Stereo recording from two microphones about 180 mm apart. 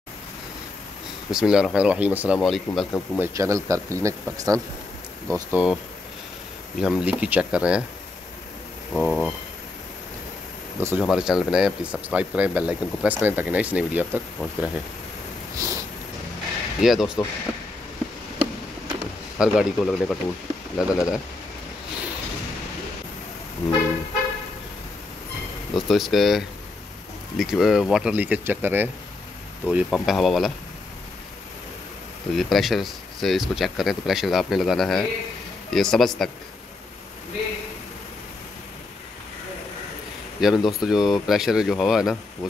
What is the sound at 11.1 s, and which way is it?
Speech, 5° right (ahead or behind).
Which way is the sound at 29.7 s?
Centre (ahead or behind).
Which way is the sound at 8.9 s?
Centre (ahead or behind).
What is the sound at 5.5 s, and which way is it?
Speech, 5° right (ahead or behind).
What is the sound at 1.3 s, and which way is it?
Speech, 5° right (ahead or behind).